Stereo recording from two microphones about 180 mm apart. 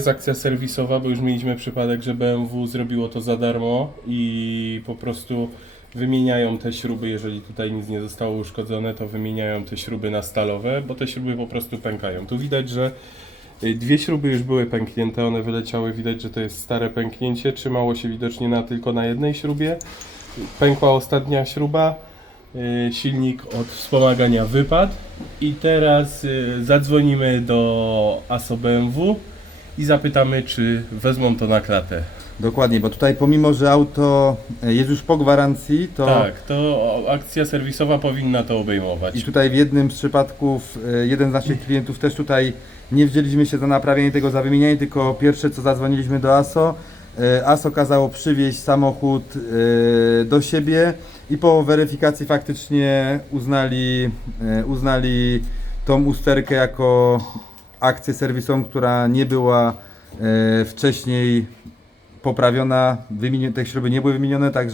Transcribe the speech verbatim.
Jest akcja serwisowa, bo już mieliśmy przypadek, że B M W zrobiło to za darmo i po prostu wymieniają te śruby, jeżeli tutaj nic nie zostało uszkodzone, to wymieniają te śruby na stalowe, bo te śruby po prostu pękają. Tu widać, że dwie śruby już były pęknięte, one wyleciały, widać, że to jest stare pęknięcie, trzymało się widocznie na, tylko na jednej śrubie. Pękła ostatnia śruba, silnik od wspomagania wypadł i teraz zadzwonimy do A S O B M W i zapytamy, czy wezmą to na klatę. Dokładnie, bo tutaj pomimo, że auto jest już po gwarancji, to... Tak, to akcja serwisowa powinna to obejmować. I tutaj w jednym z przypadków, jeden z naszych klientów też tutaj nie wzięliśmy się za naprawienie tego, za wymienianie, tylko pierwsze co zadzwoniliśmy do A S O. A S O kazało przywieźć samochód do siebie i po weryfikacji faktycznie uznali, uznali tą usterkę jako akcję serwisową, która nie była wcześniej poprawiona, wymienione, te śruby nie były wymienione, także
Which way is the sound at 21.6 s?
20° right (ahead or behind).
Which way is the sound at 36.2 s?
45° right (ahead or behind).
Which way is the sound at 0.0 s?
50° right (ahead or behind).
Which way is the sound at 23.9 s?
35° right (ahead or behind).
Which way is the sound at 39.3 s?
15° left (ahead or behind).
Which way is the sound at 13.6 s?
20° right (ahead or behind).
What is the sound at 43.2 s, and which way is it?
A man's voice, 5° left (ahead or behind).